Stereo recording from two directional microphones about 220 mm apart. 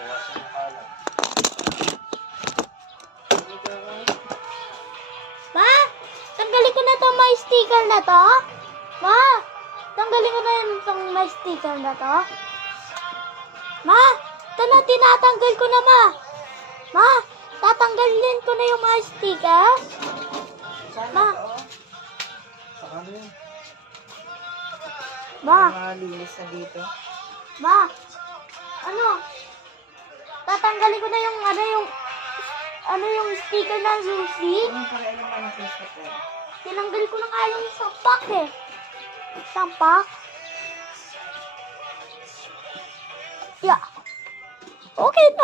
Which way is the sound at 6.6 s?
20° right (ahead or behind).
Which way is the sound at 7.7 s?
10° right (ahead or behind).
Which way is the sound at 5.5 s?
45° right (ahead or behind).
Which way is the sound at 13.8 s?
25° right (ahead or behind).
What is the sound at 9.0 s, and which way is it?
Music, 15° right (ahead or behind).